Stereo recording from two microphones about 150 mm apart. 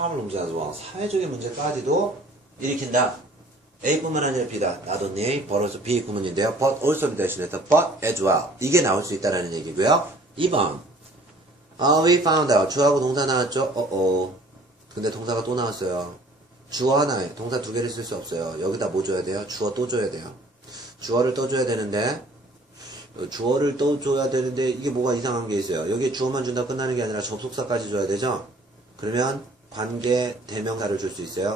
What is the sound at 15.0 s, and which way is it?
Speech, 30° right (ahead or behind).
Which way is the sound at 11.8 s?
25° right (ahead or behind).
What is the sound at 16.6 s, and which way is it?
A man's voice, 25° right (ahead or behind).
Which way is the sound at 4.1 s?
50° right (ahead or behind).